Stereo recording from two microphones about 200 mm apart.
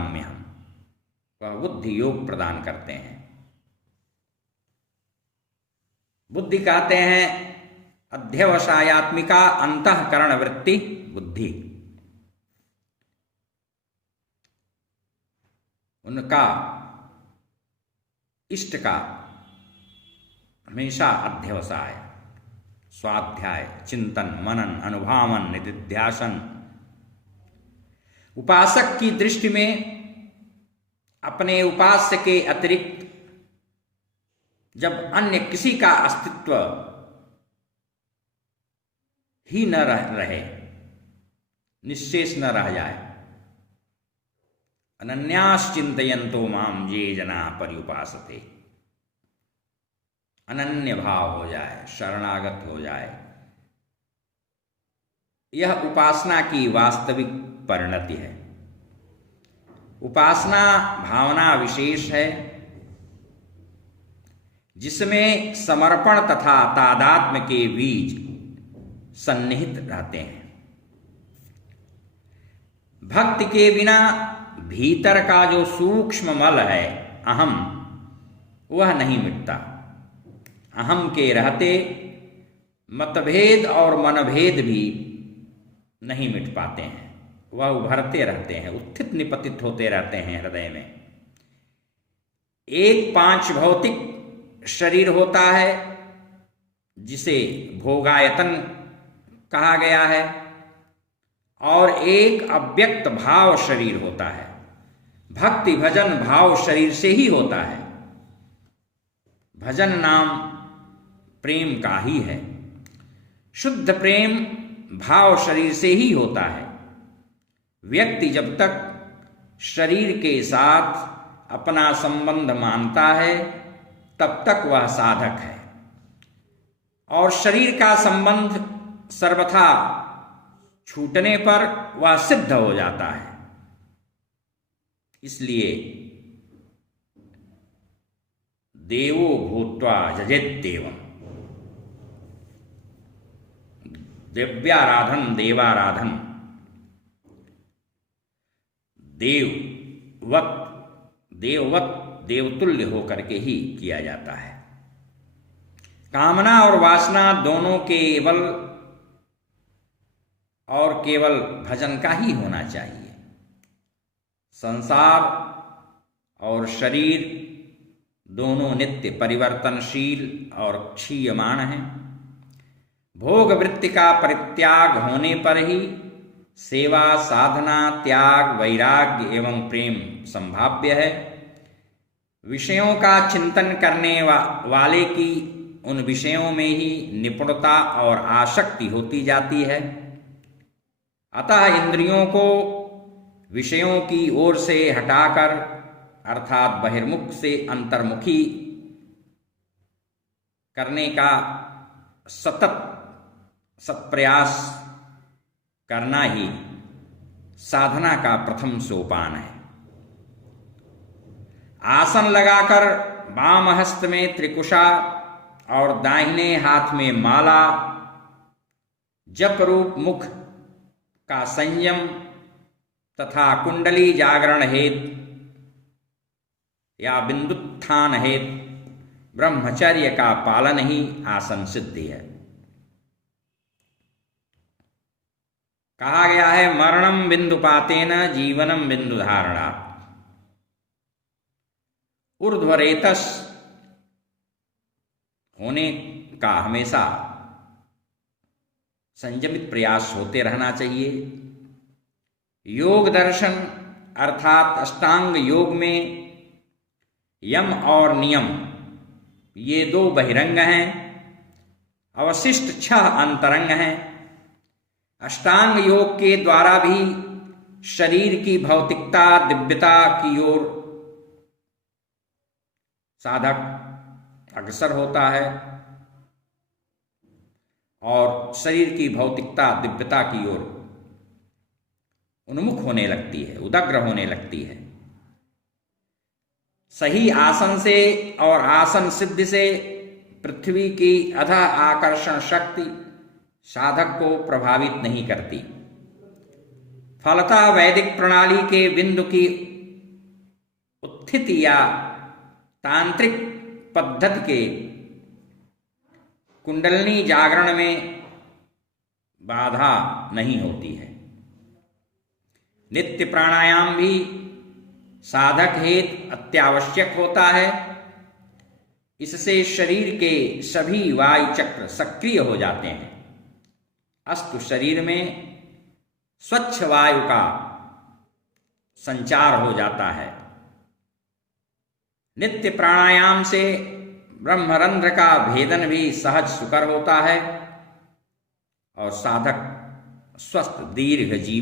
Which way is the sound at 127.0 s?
55° left (ahead or behind).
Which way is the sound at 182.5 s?
60° left (ahead or behind).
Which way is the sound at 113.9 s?
60° left (ahead or behind).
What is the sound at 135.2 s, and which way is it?
A man's voice, 60° left (ahead or behind).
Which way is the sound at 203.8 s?
60° left (ahead or behind).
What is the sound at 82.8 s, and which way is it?
A man's voice, 60° left (ahead or behind).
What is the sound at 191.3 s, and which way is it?
A man's voice, 60° left (ahead or behind).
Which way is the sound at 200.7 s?
55° left (ahead or behind).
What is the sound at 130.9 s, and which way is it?
A man's voice, 60° left (ahead or behind).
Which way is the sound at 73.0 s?
55° left (ahead or behind).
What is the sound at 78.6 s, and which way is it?
A man's voice, 60° left (ahead or behind).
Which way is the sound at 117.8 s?
60° left (ahead or behind).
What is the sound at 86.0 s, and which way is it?
A man's voice, 60° left (ahead or behind).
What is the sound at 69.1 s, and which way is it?
A man's voice, 60° left (ahead or behind).